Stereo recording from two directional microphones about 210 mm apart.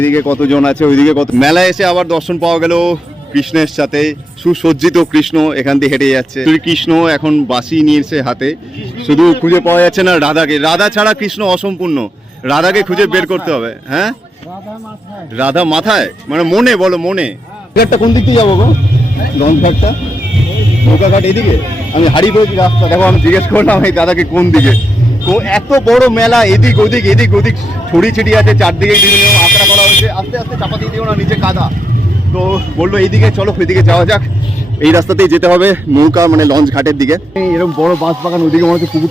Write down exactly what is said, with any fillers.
এদিকে কতজন আছে, ওইদিকে কত। মেলায় এসে আবার দর্শন পাওয়া গেল কৃষ্ণের সাথে, সুসজ্জিত কৃষ্ণ এখান দিয়ে হেঁটে যাচ্ছে। কৃষ্ণ এখন বাঁশি নিয়েছে হাতে, শুধু খুঁজে পাওয়া যাচ্ছে না রাধাকে। রাধা ছাড়া কৃষ্ণ অসম্পূর্ণ, রাধাকে খুঁজে বের করতে হবে। হ্যাঁ, রাধা মাথায় মানে মনে বলো, মনে। ঘাটটা কোন দিক দিয়ে যাবো গো? লঞ্চ ঘাটটা, নৌকা ঘাট এদিকে। আমি হারিয়ে ফেলেছি রাস্তা, দেখো আমি জিজ্ঞেস করলাম এই দাদাকে কোন দিকে। তো এত বড় মেলা, এদিক ওদিক এদিক ওদিক ছড়িয়ে ছিটিয়ে আছে, চারদিকে বিভিন্ন আঁকড়া করা হয়েছে। আস্তে আস্তে চাপা দিয়ে দিও না, নিচে কাদা। তো বললো এইদিকে চলো, ওইদিকে যাওয়া যাক। এই রাস্তাতেই যেতে হবে নৌকা মানে লঞ্চ ঘাটের দিকে। এরকম বড় বাঁশ বাগান, ওইদিকে মনে হচ্ছে পুকুর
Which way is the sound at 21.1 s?
30° left (ahead or behind).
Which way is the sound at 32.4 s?
Centre (ahead or behind).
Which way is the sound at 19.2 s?
45° left (ahead or behind).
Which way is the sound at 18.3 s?
25° left (ahead or behind).